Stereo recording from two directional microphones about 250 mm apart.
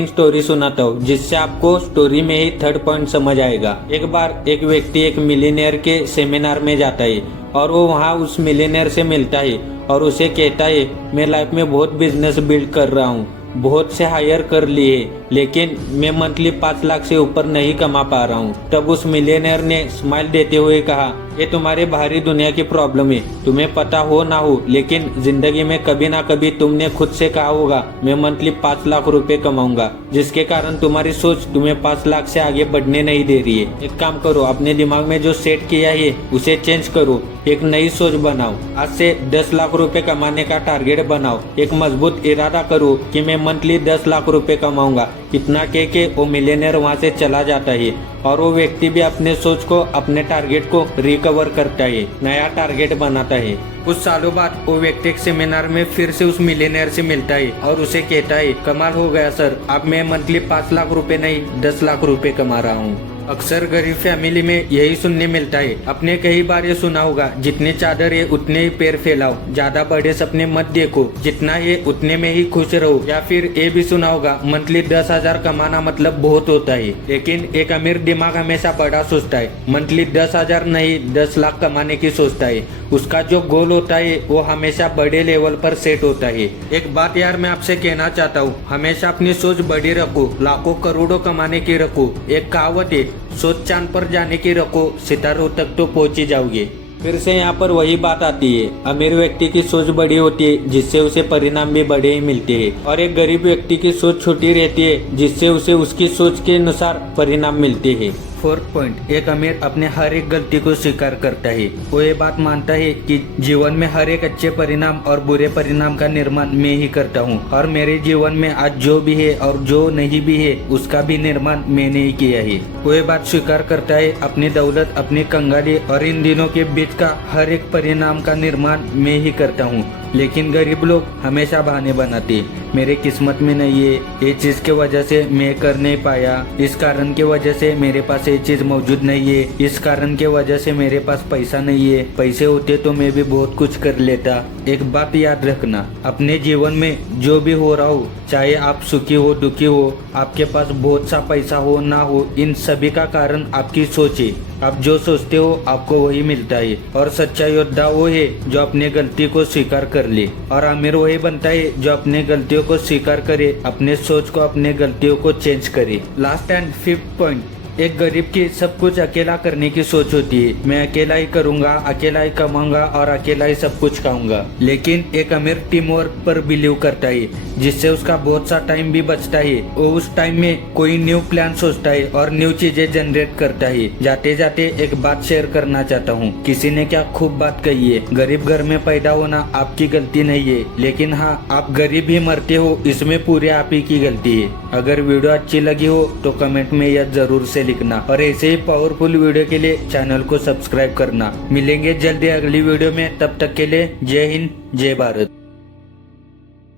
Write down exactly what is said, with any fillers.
Story सुनाता हूँ जिससे आपको स्टोरी में ही थर्ड पॉइंट समझ आएगा। एक बार एक व्यक्ति एक मिलियनेयर के सेमिनार में जाता है और वो वहाँ उस मिलियनेयर से मिलता है और उसे कहता है मैं लाइफ में बहुत बिजनेस बिल्ड कर रहा हूँ, बहुत से हायर कर लिए, लेकिन मैं मंथली पाँच लाख से ऊपर नहीं कमा पा रहा हूँ। तब उस मिलियनेयर ने स्माइल देते हुए कहा ये तुम्हारी बाहरी दुनिया की प्रॉब्लम है, तुम्हें पता हो ना हो, लेकिन जिंदगी में कभी ना कभी तुमने खुद से कहा होगा मैं मंथली पाँच लाख रुपए कमाऊंगा, जिसके कारण तुम्हारी सोच तुम्हें पाँच लाख से आगे बढ़ने नहीं दे रही है। एक काम करो, अपने दिमाग में जो सेट किया है उसे चेंज करो, एक नई सोच बनाओ, आज से दस लाख रुपए कमाने का टारगेट बनाओ, एक मजबूत इरादा करो कि मैं मंथली दस लाख रुपए कमाऊंगा। इतना कह के वो मिलियनेयर वहाँ से चला जाता है और वो व्यक्ति भी अपने सोच को, अपने टारगेट को रिकवर करता है, नया टारगेट बनाता है। कुछ सालों बाद वो व्यक्ति एक सेमिनार में फिर से उस मिलियनेयर से मिलता है और उसे कहता है कमाल हो गया सर, अब मैं मंथली पाँच लाख रुपए नहीं दस लाख रुपए कमा रहा हूँ। अक्सर गरीब फैमिली में यही सुनने मिलता है। आपने कई बार ये सुना होगा जितने चादर है उतने ही पैर फैलाओ, ज्यादा बड़े सपने मत देखो, जितना है उतने में ही खुश रहो। या फिर ये भी सुना होगा मंथली दस हजार कमाना मतलब बहुत होता है, लेकिन एक अमीर दिमाग हमेशा बड़ा सोचता है, मंथली दस हजार नहीं दस लाख कमाने की सोचता है। उसका जो गोल होता है वो हमेशा बड़े लेवल पर सेट होता है। एक बात यार मैं आपसे कहना चाहता हूँ, हमेशा अपनी सोच बड़ी रखो, लाखों करोड़ों कमाने की रखो। एक कहावत है, सोच चांद पर जाने की रखो, सितारों तक तो पहुंच ही जाओगे। फिर से यहाँ पर वही बात आती है, अमीर व्यक्ति की सोच बड़ी होती है जिससे उसे परिणाम भी बड़े ही मिलते हैं, और एक गरीब व्यक्ति की सोच छोटी रहती है जिससे उसे उसकी सोच के अनुसार परिणाम मिलते हैं। फोर्थ पॉइंट, एक अमीर अपने हर एक गलती को स्वीकार करता है। वो ये बात मानता है कि जीवन में हर एक अच्छे परिणाम और बुरे परिणाम का निर्माण मैं ही करता हूँ, और मेरे जीवन में आज जो भी है और जो नहीं भी है उसका भी निर्माण मैंने ही किया है। वो ये बात स्वीकार करता है अपनी दौलत, अपनी कंगाली और इन दिनों के बीच का हर एक परिणाम का निर्माण मैं ही करता हूँ। लेकिन गरीब लोग हमेशा बहाने बनाते, मेरे किस्मत में नहीं है, ये चीज के वजह से मैं कर नहीं पाया, इस कारण के वजह से मेरे पास ये चीज मौजूद नहीं है, इस कारण के वजह से मेरे पास पैसा नहीं है, पैसे होते तो मैं भी बहुत कुछ कर लेता। एक बात याद रखना, अपने जीवन में जो भी हो रहा हो, चाहे आप सुखी हो दुखी हो, आपके पास बहुत सा पैसा हो ना हो, इन सभी का कारण आपकी सोच है। आप जो सोचते हो आपको वही मिलता है, और सच्चा योद्धा वो है जो अपने गलती को स्वीकार कर ले, और अमीर वही बनता है जो अपने गलतियों को स्वीकार करे, अपने सोच को, अपने गलतियों को चेंज करे। लास्ट एंड फिफ्थ पॉइंट, एक गरीब की सब कुछ अकेला करने की सोच होती है, मैं अकेला ही करूंगा, अकेला ही कमाऊंगा और अकेला ही सब कुछ खाऊंगा। लेकिन एक अमीर टीम वर्क पर बिलीव करता है, जिससे उसका बहुत सा टाइम भी बचता है। वो उस टाइम में कोई न्यू प्लान सोचता है और न्यू चीजें जनरेट करता है। जाते जाते एक बात शेयर करना चाहता हूँ, किसी ने क्या खूब बात कही है, गरीब घर में पैदा होना आपकी गलती नहीं है, लेकिन हाँ आप गरीब ही मरते हो इसमें पूरे आप ही की गलती है। अगर वीडियो अच्छी लगी हो तो कमेंट में यह जरूर से लिखना, और ऐसे ही पावरफुल वीडियो के लिए चैनल को सब्सक्राइब करना। मिलेंगे जल्दी अगली वीडियो में, तब तक के लिए जय हिंद जय भारत।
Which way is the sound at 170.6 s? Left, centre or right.
Left.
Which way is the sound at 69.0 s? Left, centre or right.
Left.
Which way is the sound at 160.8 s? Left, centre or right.
Left.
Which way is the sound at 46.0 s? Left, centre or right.
Left.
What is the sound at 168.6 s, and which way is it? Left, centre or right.
A man's voice, left.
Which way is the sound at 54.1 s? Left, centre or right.
Left.